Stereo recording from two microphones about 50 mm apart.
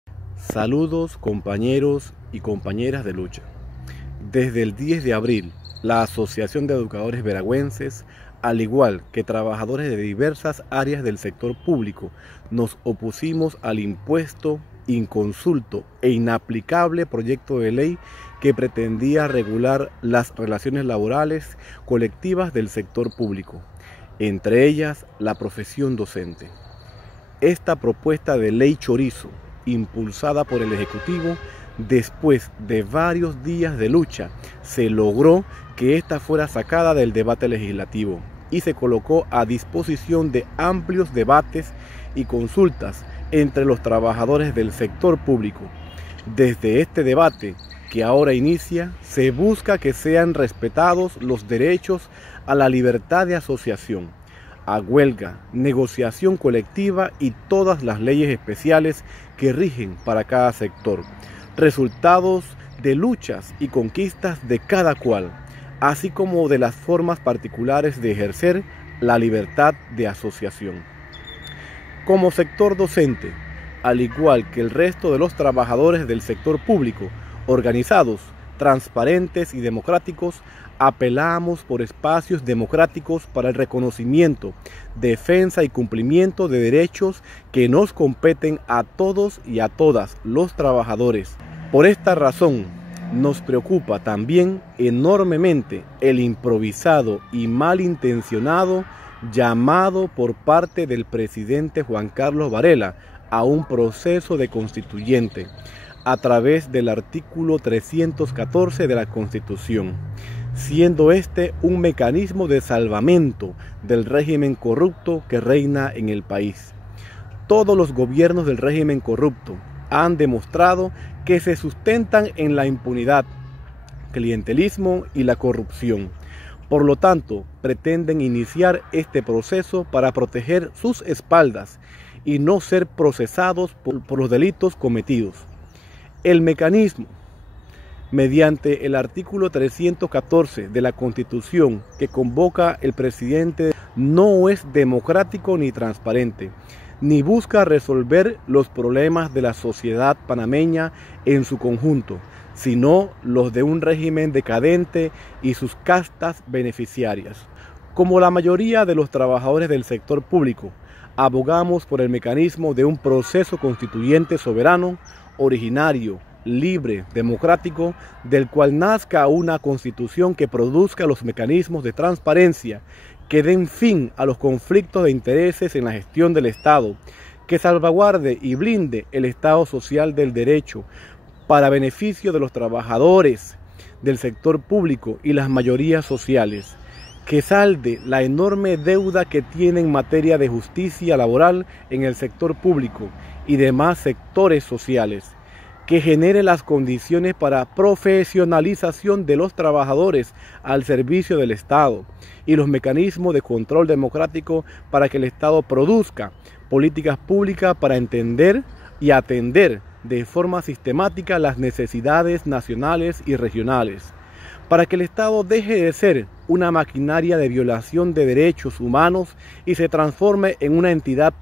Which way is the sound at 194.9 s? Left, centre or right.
Centre.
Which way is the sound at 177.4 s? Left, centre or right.
Right.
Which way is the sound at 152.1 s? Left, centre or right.
Right.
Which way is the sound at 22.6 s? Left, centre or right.
Centre.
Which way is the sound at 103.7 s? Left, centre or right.
Right.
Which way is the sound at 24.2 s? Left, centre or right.
Centre.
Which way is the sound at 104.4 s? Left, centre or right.
Right.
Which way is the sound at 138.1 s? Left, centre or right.
Centre.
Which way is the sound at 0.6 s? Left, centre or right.
Centre.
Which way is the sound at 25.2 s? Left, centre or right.
Centre.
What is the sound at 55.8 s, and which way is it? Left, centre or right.
Speech, centre.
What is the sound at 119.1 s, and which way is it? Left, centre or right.
Speech, right.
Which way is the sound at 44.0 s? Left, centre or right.
Centre.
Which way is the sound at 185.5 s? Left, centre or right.
Centre.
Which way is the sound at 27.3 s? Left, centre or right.
Centre.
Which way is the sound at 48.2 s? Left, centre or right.
Centre.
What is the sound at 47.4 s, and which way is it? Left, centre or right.
Cricket, centre.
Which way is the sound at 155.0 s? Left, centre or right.
Right.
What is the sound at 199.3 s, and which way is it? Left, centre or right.
A man's voice, right.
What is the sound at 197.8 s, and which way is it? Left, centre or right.
Speech, right.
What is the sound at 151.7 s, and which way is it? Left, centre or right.
Speech, right.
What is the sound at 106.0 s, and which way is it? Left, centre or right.
Speech, centre.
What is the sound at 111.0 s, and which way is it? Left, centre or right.
Speech, centre.